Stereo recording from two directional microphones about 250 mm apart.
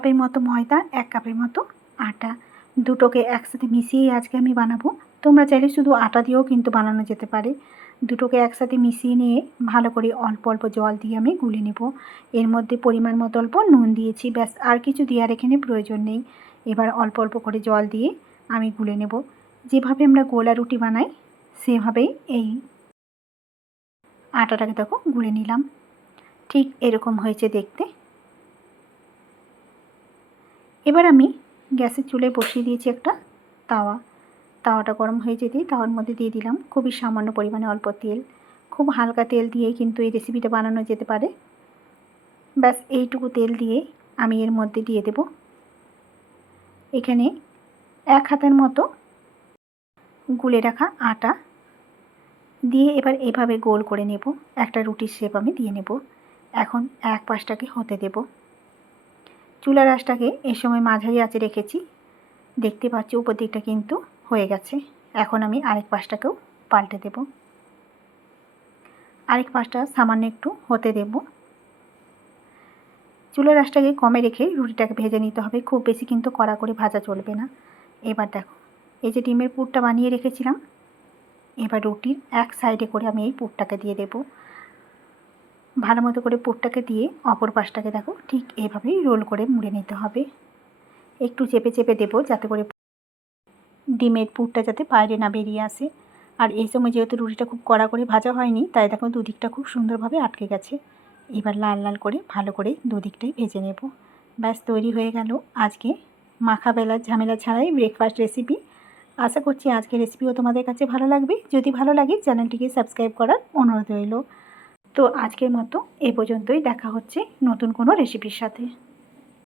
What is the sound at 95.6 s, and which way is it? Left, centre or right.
A woman's voice, centre.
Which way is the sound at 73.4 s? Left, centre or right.
Centre.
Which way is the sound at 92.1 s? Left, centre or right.
Centre.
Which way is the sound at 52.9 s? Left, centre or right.
Centre.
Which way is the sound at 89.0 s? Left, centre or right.
Centre.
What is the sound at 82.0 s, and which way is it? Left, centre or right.
A woman's voice, centre.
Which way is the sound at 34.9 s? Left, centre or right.
Centre.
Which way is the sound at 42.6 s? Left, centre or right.
Centre.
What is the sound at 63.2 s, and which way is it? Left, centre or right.
Speech, centre.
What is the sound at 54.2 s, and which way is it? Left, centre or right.
A woman's voice, centre.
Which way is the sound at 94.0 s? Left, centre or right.
Centre.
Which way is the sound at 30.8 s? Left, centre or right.
Centre.